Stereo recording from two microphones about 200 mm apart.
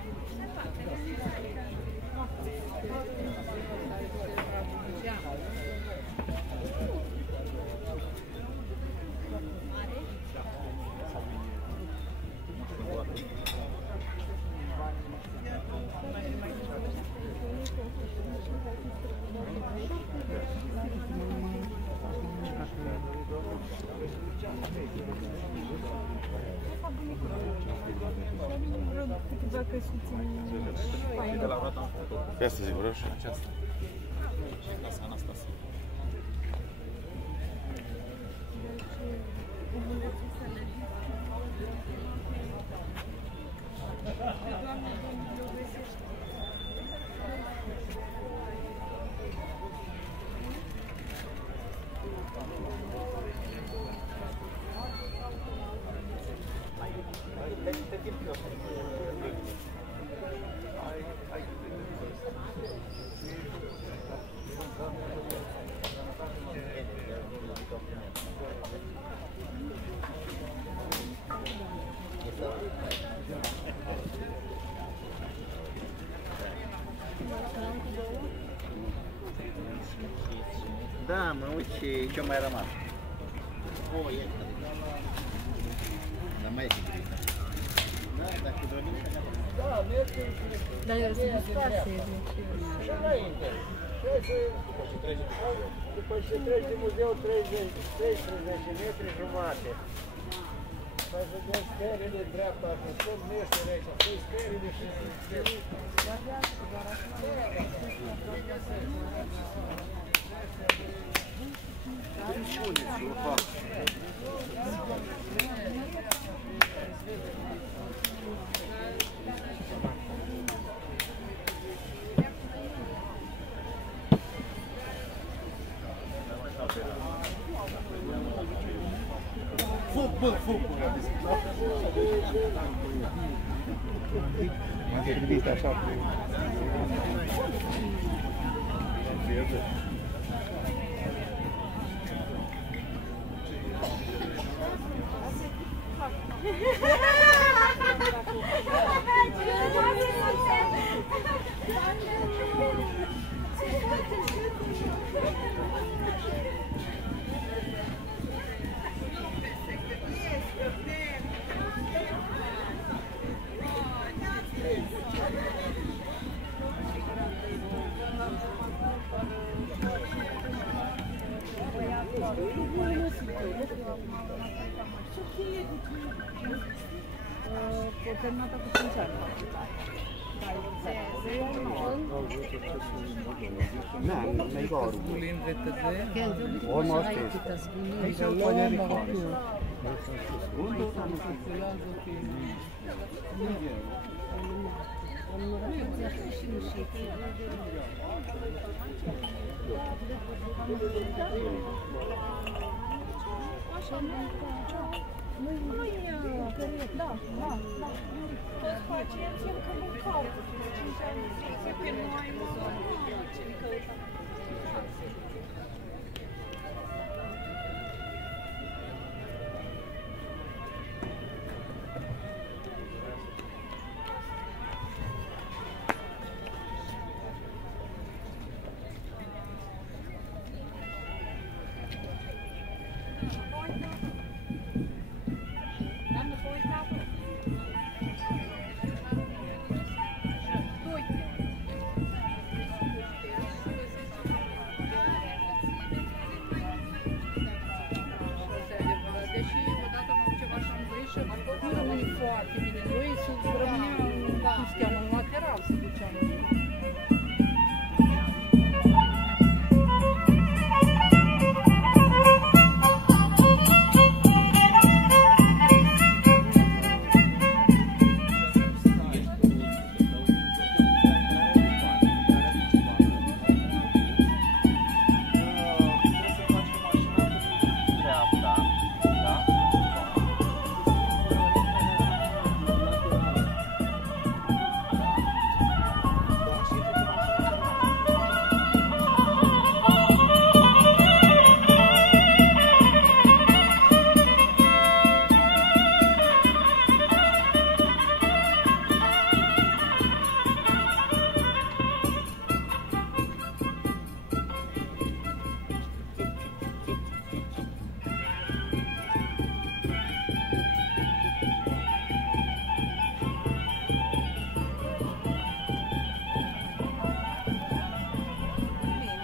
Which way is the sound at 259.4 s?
15° right (ahead or behind).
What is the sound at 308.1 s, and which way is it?
Music, 55° left (ahead or behind).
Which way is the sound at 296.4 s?
60° left (ahead or behind).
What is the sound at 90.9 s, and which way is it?
Speech, 30° right (ahead or behind).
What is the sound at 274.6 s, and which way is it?
Music, 45° left (ahead or behind).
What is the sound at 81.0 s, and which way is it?
Speech, 5° left (ahead or behind).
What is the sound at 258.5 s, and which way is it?
Music, 30° right (ahead or behind).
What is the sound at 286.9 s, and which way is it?
Music, 20° left (ahead or behind).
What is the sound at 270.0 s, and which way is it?
Music, 55° left (ahead or behind).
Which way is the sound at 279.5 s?
20° left (ahead or behind).